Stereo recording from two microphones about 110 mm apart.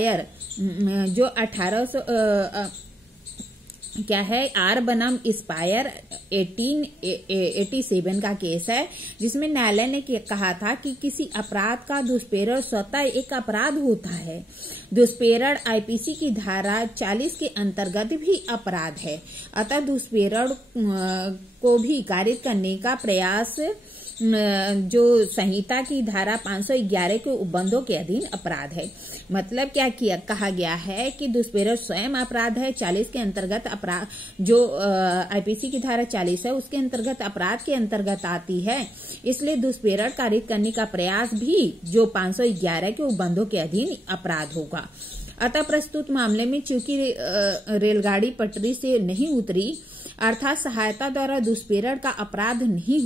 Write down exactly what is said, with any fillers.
यार जो अठारह सौ क्या है आर बनाम इस्पायर अठारह सौ सत्तासी का केस है, जिसमें न्यायालय ने कहा था कि किसी अपराध का दुष्प्रेरण स्वतः एक अपराध होता है। दुष्प्रेरण आईपीसी की धारा चालीस के अंतर्गत भी अपराध है, अतः दुष्प्रेरण को भी कारित करने का प्रयास जो संहिता की धारा पाँच सौ ग्यारह के उपबंधों के अधीन अपराध है। मतलब क्या किया कहा गया है कि दुष्प्रेरण स्वयं अपराध है, चालीस के अंतर्गत अपराध जो आईपीसी की धारा चालीस है उसके अंतर्गत अपराध के अंतर्गत आती है, इसलिए दुष्प्रेरण कारित करने का प्रयास भी जो पाँच सौ ग्यारह के उपबंधों के अधीन अपराध होगा। अतः प्रस्तुत मामले में चूंकि रेलगाड़ी पटरी से नहीं उतरी अर्थात सहायता द्वारा दुष्प्रेरण का अपराध नहीं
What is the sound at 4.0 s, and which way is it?
A woman's voice, 15° right (ahead or behind).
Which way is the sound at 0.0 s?
15° right (ahead or behind).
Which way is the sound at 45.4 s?
15° right (ahead or behind).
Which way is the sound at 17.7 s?
15° right (ahead or behind).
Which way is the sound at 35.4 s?
15° right (ahead or behind).